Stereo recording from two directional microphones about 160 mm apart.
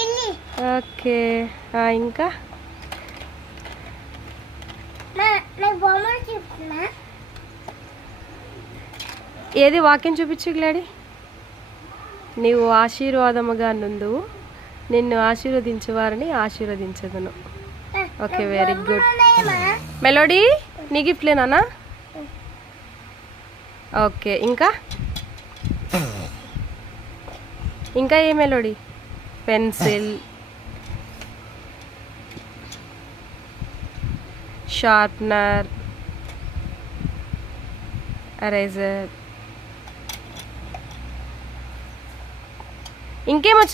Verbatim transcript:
Okay ఇంకా ఏది వాక్యం చూపించు గ్లాడీ. నీవు ఆశీర్వాదముగా నుండు, నిన్ను ఆశీర్వదించేవారిని ఆశీర్వదించదును. Okay very good. మెలోడీ నీ గిఫ్ట్లేనా? ఓకే ఇంకా ఇంకా ఏ మెలోడీ? Pencil, sharpener, eraser, ఇంకేమొచ్చు?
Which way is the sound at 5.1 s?
90° left.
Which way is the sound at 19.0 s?
75° left (ahead or behind).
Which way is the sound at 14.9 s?
5° right (ahead or behind).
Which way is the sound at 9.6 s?
5° right (ahead or behind).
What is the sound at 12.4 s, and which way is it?
Speech, 5° right (ahead or behind).